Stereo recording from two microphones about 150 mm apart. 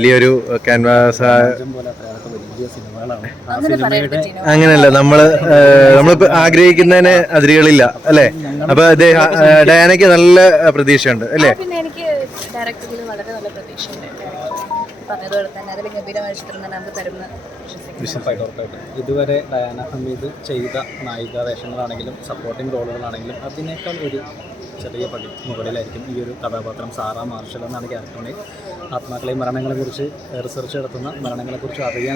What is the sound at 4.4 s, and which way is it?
A man's voice, 5° right (ahead or behind).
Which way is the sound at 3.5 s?
30° right (ahead or behind).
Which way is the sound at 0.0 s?
5° right (ahead or behind).